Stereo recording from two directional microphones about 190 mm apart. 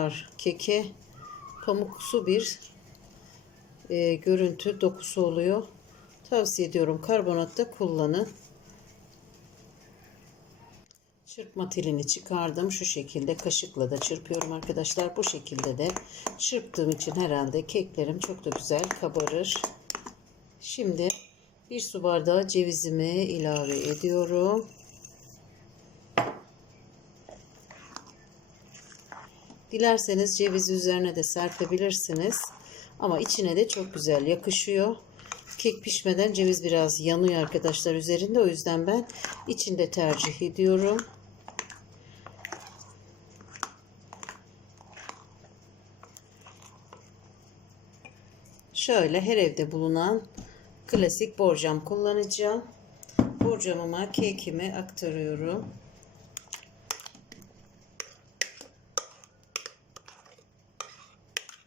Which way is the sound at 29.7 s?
40° left (ahead or behind).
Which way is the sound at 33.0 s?
40° left (ahead or behind).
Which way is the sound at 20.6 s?
40° left (ahead or behind).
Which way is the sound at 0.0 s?
40° left (ahead or behind).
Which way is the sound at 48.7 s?
40° left (ahead or behind).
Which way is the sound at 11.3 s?
40° left (ahead or behind).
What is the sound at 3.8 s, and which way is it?
Speech, 45° left (ahead or behind).